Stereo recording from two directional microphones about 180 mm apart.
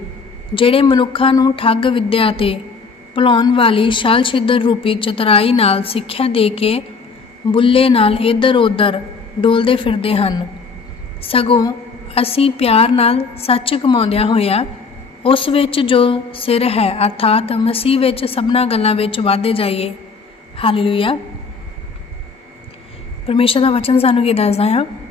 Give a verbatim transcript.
ਜਿਹੜੇ ਮਨੁੱਖਾਂ ਨੂੰ ਠੱਗ ਵਿੱਦਿਆ ਤੇ ਭੁਲਾਉਣ ਵਾਲੀ ਛਲ ਛਿੱਦਰ ਰੂਪੀ ਚਤੁਰਾਈ ਨਾਲ ਸਿੱਖਿਆ ਦੇ ਕੇ ਬੁੱਲੇ ਨਾਲ ਇੱਧਰ ਉੱਧਰ ਡੋਲਦੇ ਫਿਰਦੇ ਹਨ। ਸਗੋਂ ਅਸੀਂ ਪਿਆਰ ਨਾਲ ਸੱਚ ਕਮਾਉਂਦਿਆਂ ਹੋਇਆ ਉਸ ਵਿੱਚ ਜੋ ਸਿਰ ਹੈ ਅਰਥਾਤ ਮਸੀਹ ਵਿੱਚ ਸਭਨਾਂ ਗੱਲਾਂ ਵਿੱਚ ਵਾਧੇ ਜਾਈਏ। ਹਾਲੇਲੂਇਆ। ਪਰਮੇਸ਼ਰ ਦਾ ਵਚਨ ਸਾਨੂੰ ਕੀ ਦੱਸਦਾ ਆ?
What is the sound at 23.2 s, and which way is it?
A woman's voice, 30° left (ahead or behind).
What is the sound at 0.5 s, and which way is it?
A woman's voice, 30° left (ahead or behind).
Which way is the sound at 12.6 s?
35° left (ahead or behind).